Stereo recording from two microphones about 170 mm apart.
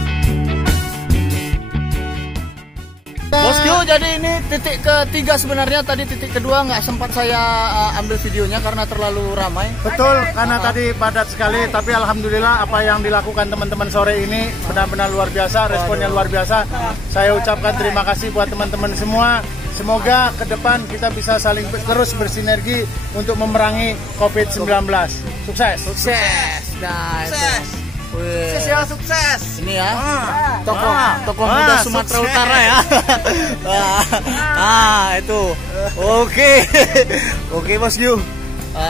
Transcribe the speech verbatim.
Bosku, jadi ini titik ketiga sebenarnya. Tadi titik kedua nggak sempat saya uh, ambil videonya karena terlalu ramai. Betul, karena uh, tadi padat sekali. Tapi alhamdulillah apa yang dilakukan teman-teman sore ini benar-benar luar biasa, responnya luar biasa. Saya ucapkan terima kasih buat teman-teman semua. Semoga ke depan kita bisa saling terus bersinergi untuk memerangi COVID sembilan belas. Sukses! Sukses! Nah, sukses! Sukses ya, sukses. Ini ya, ah, tokoh ah, tokoh ah, muda Sumatera sukses. Utara ya. Nah, ah, itu. Oke, oke Bosku.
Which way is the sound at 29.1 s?
Centre (ahead or behind).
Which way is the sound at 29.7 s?
25° right (ahead or behind).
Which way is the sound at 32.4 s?
25° right (ahead or behind).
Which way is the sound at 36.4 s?
20° right (ahead or behind).